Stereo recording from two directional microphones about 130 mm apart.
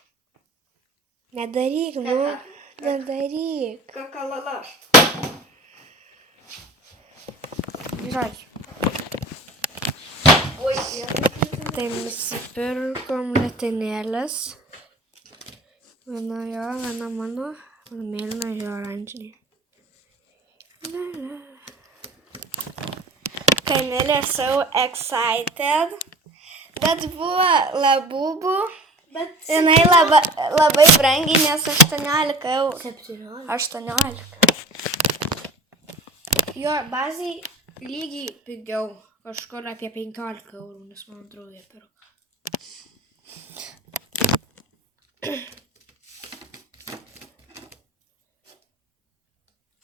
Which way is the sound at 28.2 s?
30° right (ahead or behind).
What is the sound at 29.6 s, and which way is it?
A child's voice, 40° right (ahead or behind).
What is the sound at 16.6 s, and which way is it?
A woman's voice, 5° right (ahead or behind).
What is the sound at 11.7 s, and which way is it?
Speech, 15° right (ahead or behind).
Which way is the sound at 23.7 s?
20° right (ahead or behind).